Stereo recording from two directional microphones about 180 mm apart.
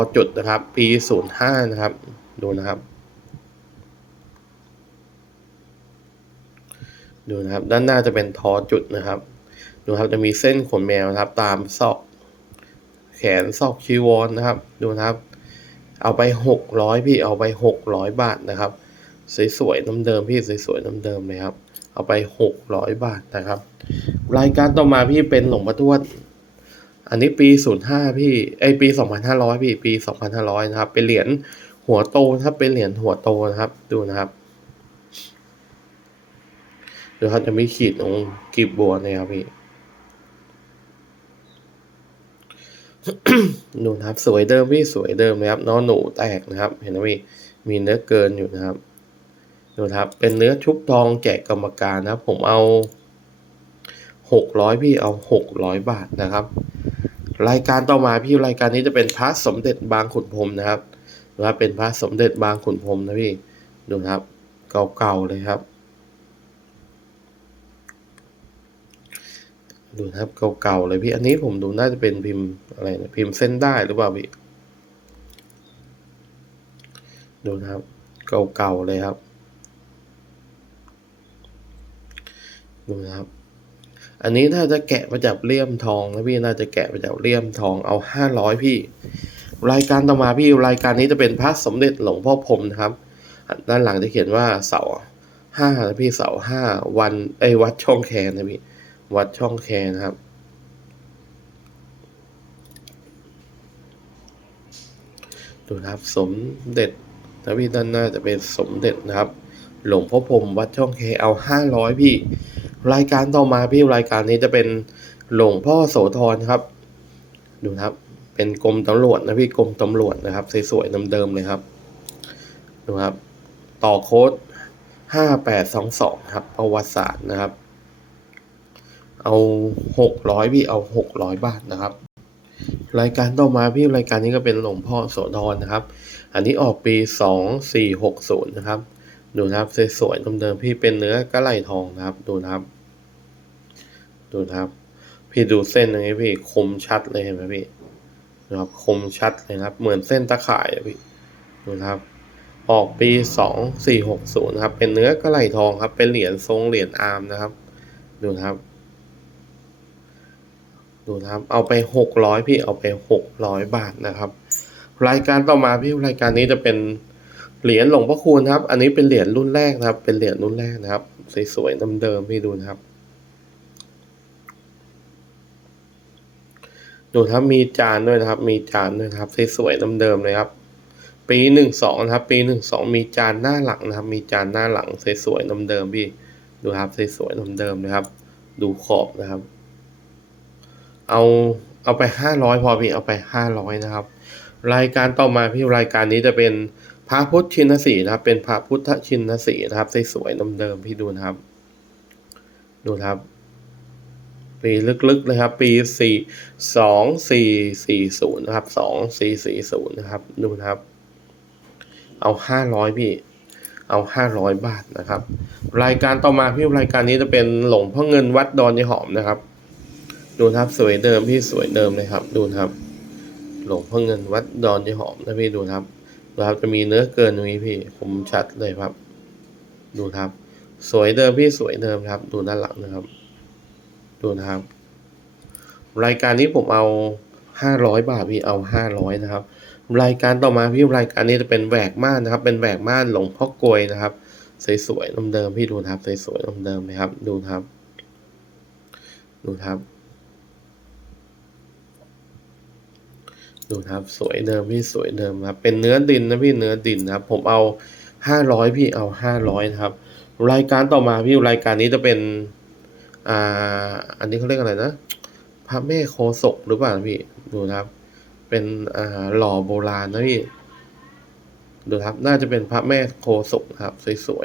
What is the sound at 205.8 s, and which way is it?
Speech, 10° right (ahead or behind).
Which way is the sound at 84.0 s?
10° right (ahead or behind).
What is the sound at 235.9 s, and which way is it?
Speech, 15° right (ahead or behind).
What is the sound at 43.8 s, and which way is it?
Speech, 10° right (ahead or behind).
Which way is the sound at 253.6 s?
15° right (ahead or behind).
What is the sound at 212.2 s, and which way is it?
Speech, 10° right (ahead or behind).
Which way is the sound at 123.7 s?
15° right (ahead or behind).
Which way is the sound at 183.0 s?
15° right (ahead or behind).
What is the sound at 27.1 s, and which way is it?
Speech, 10° right (ahead or behind).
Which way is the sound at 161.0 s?
15° right (ahead or behind).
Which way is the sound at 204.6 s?
15° right (ahead or behind).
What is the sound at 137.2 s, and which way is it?
Speech, 5° right (ahead or behind).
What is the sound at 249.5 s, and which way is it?
Speech, 10° right (ahead or behind).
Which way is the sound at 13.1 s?
10° right (ahead or behind).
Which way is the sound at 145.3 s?
10° right (ahead or behind).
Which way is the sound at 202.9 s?
15° right (ahead or behind).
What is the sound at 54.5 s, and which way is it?
Speech, 10° right (ahead or behind).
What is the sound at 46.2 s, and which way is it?
Speech, 15° right (ahead or behind).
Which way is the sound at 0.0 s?
10° right (ahead or behind).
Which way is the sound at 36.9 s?
15° right (ahead or behind).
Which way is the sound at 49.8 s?
10° right (ahead or behind).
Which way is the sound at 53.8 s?
10° right (ahead or behind).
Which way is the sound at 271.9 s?
15° right (ahead or behind).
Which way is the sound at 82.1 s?
10° right (ahead or behind).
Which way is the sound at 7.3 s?
10° right (ahead or behind).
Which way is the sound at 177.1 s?
10° right (ahead or behind).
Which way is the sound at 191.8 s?
10° right (ahead or behind).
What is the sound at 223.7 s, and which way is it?
Speech, 15° right (ahead or behind).